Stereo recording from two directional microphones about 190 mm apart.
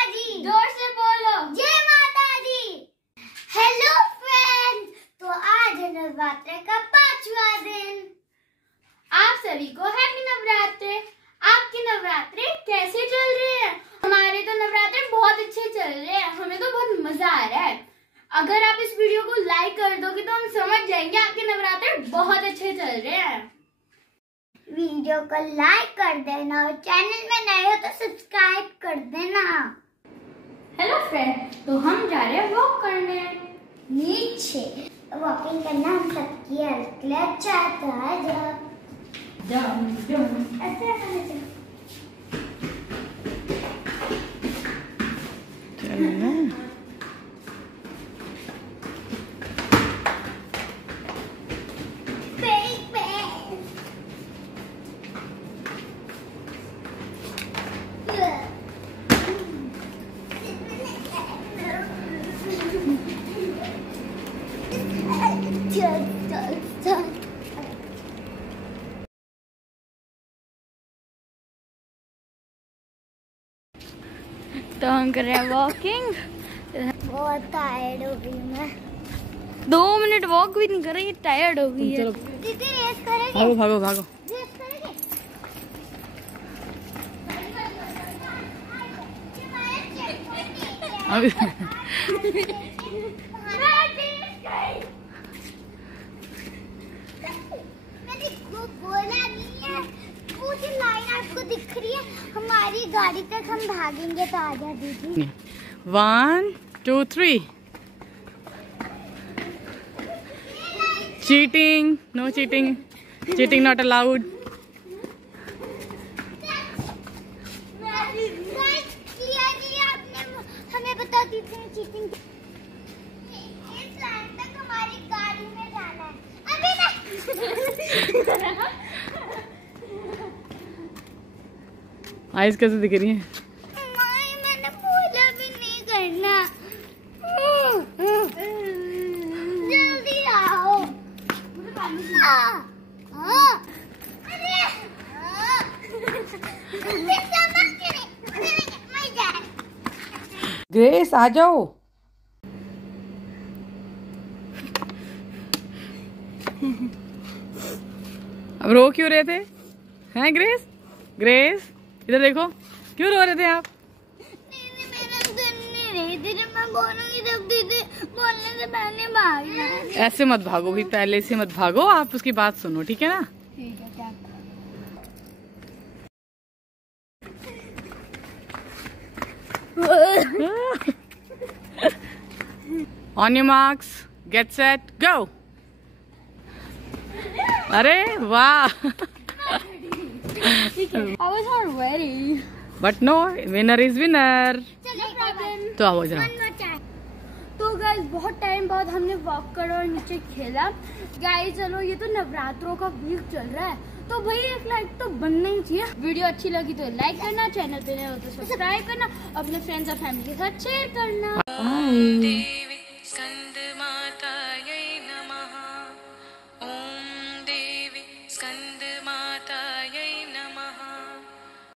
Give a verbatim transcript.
जी, जोर से बोलो जय माता दी। हेलो फ्रेंड्स, तो आज है नवरात्रि का पांचवा दिन। आप सभी को हैप्पी नवरात्रि। आपकी नवरात्रि कैसे चल रही है? हमारे तो नवरात्रि बहुत अच्छे चल रहे हैं, हमें तो बहुत मजा आ रहा है। अगर आप इस वीडियो को लाइक कर दोगे तो हम समझ जाएंगे आपके नवरात्रि बहुत अच्छे चल रहे हैं। वीडियो को लाइक कर देना और चैनल में नए हो तो सब्सक्राइब कर देना। हेलो फ्रेंड, तो हम जा रहे हैं वॉक करने नीचे। वॉकिंग करना हम सबकी हेल्थ के लिए अच्छा है। ऐसे तो हम कर रहे हैं वॉकिंग। बहुत टायर्ड हो गई मैं, दो मिनट वॉक भी नहीं कर रही, टायर्ड हो गई है। दीदी रेस करेंगे? भागो भागो भागो। रेस करेंगे? बोला नहीं है, पूरी लाइन आपको दिख रही है। हमारी गाड़ी तक हम भागेंगे तो आ जा दीदी। One two three. Cheating, no cheating, cheating not allowed. हमें बता दीजिए चीटिंग। इस लाइन तक हमारी गाड़ी में जाना है। अभी ना आइस कैसे दिख रही है? नहीं, मैंने बोला भी नहीं करना। जल्दी आओ। ग्रेस आ जाओ। अब रो क्यों रहे थे? हैं ग्रेस? ग्रेस इधर देखो, क्यों रो रहे थे आप? दीदी मेरा सुन नहीं रही थी, जब मैं बोलूंगी जब दीदी बोलने से पहले भागना। ऐसे मत भागो भी, पहले से मत भागो, आप उसकी बात सुनो, ठीक है ना? ठीक है। क्या on your marks, get set, गो। अरे वाह! I was not ready. But no, winner is winner. तो आओ जरा। तो गाइस बहुत टाइम बाद हमने वॉक करा और नीचे खेला। गाइस चलो, ये तो नवरात्रों का वीक चल रहा है, तो भाई एक लाइक तो बनना ही चाहिए। वीडियो अच्छी लगी तो लाइक करना, चैनल पे नए हो तो सब्सक्राइब करना, अपने फ्रेंड्स और फैमिली के साथ शेयर करना।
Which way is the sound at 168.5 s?
5° left (ahead or behind).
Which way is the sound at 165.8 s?
10° left (ahead or behind).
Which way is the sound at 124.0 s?
Centre (ahead or behind).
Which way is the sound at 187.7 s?
5° right (ahead or behind).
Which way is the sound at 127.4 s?
5° left (ahead or behind).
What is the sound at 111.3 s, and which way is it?
Speech, 5° right (ahead or behind).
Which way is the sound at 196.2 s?
60° left (ahead or behind).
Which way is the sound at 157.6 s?
15° left (ahead or behind).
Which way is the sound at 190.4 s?
5° left (ahead or behind).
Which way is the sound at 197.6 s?
15° left (ahead or behind).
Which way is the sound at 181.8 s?
5° left (ahead or behind).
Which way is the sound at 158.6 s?
10° left (ahead or behind).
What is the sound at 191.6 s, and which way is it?
Speech, 20° left (ahead or behind).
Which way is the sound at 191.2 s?
35° left (ahead or behind).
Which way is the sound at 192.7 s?
10° left (ahead or behind).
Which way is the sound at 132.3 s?
Centre (ahead or behind).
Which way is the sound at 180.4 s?
Centre (ahead or behind).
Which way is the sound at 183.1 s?
Centre (ahead or behind).